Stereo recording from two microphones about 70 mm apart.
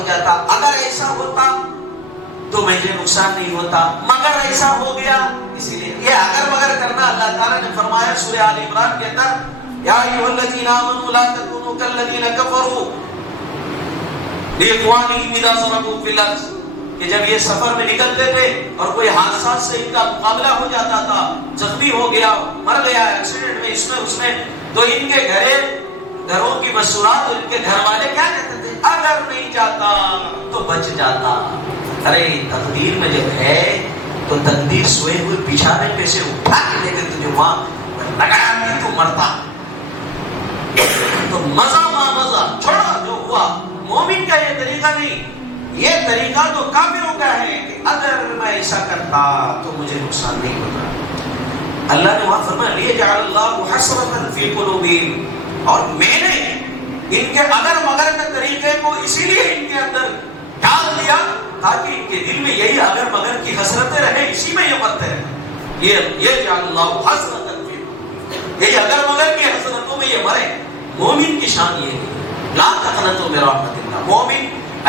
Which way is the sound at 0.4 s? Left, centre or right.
Right.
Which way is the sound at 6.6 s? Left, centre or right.
Right.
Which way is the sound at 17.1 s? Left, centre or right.
Right.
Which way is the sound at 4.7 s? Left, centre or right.
Right.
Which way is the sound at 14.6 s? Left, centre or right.
Right.